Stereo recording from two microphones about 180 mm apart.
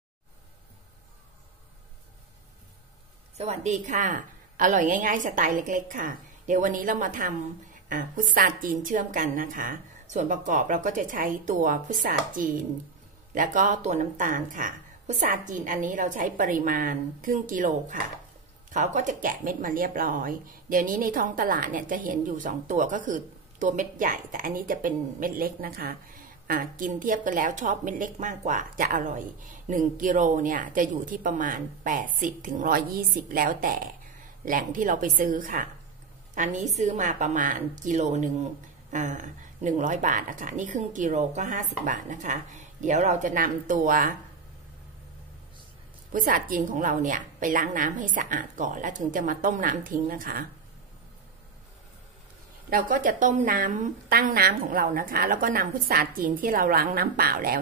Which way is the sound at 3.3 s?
35° right (ahead or behind).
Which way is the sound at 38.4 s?
45° right (ahead or behind).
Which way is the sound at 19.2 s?
50° right (ahead or behind).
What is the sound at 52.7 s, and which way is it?
A woman's voice, 50° right (ahead or behind).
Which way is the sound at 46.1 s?
50° right (ahead or behind).